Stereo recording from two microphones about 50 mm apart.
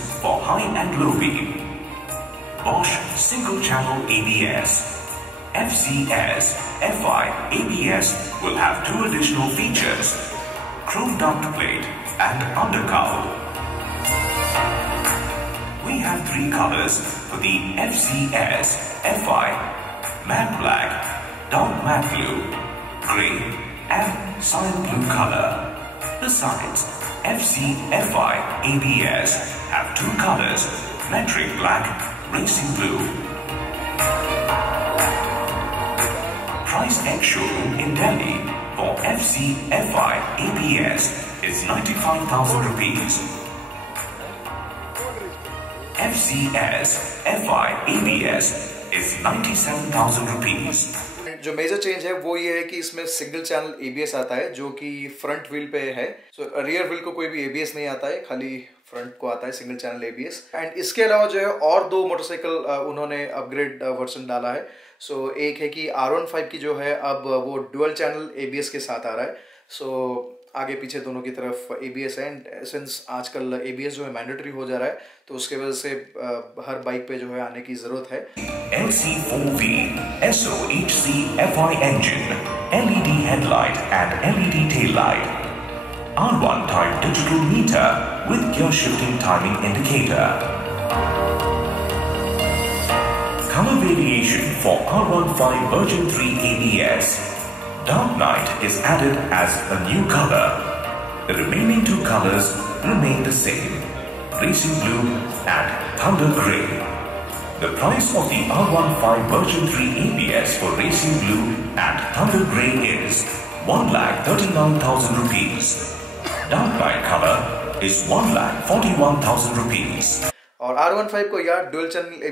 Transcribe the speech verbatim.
For high and low beam, Bosch Single Channel A B S. F Z S F I A B S will have two additional features: chrome duct plate and undercowl. We have three colors for the F Z S F I: matte black, dark matte blue, grey and cyan blue color. Besides, F Z F I A B S have two colors: metric black, racing blue. Price ex-showroom in Delhi for F Z F I A B S is ninety-five thousand rupees. F Z S F I A B S is ninety-seven thousand rupees. जो major change है वो ये है कि इसमें single channel A B S आता है जो कि फ्रंट व्हील पे है. सो so, रियर व्हील को कोई भी A B S नहीं आता है, खाली फ्रंट को आता है single channel A B S. And इसके अलावा जो है और दो मोटरसाइकिल उन्होंने अपग्रेड वर्जन डाला है. सो so, एक है कि आर वन फाइव की जो है अब वो dual channel A B S के साथ आ रहा है. सो so, आगे पीछे दोनों की तरफ A B S है. एंड सिंस आजकल A B S जो है मैंडेटरी हो जा रहा है तो उसके वजह से हर बाइक पे जो है आने की जरूरत है. L C four V S O H C F I engine, L E D headlight and L E D tail light, R one type digital meter with gear shifting timing indicator. Color variation for R one five version three A B S. Dark Night is added as a new color. The remaining two colors remain the same: Racing Blue and Thunder Grey. The price of the R one five version three A B S for Racing Blue and Thunder Grey is one lakh thirty-nine thousand rupees. Dark Night color is one lakh forty-one thousand rupees. और R one five को यार dual channel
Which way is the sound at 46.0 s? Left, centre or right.
Right.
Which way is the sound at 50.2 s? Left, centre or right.
Right.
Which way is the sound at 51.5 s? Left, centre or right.
Centre.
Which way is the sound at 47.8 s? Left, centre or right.
Right.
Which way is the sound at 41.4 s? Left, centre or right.
Right.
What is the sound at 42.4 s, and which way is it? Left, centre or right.
A man's voice, right.